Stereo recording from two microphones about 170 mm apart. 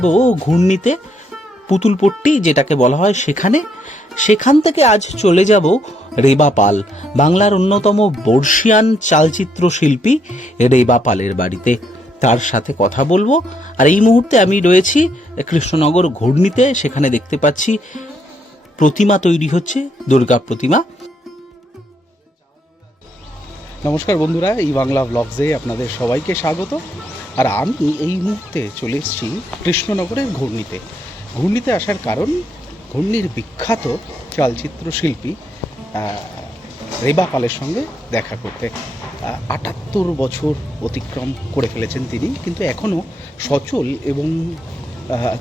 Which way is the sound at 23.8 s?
15° left (ahead or behind).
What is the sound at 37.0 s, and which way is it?
Speech, 15° left (ahead or behind).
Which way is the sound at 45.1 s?
15° left (ahead or behind).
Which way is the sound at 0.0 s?
45° left (ahead or behind).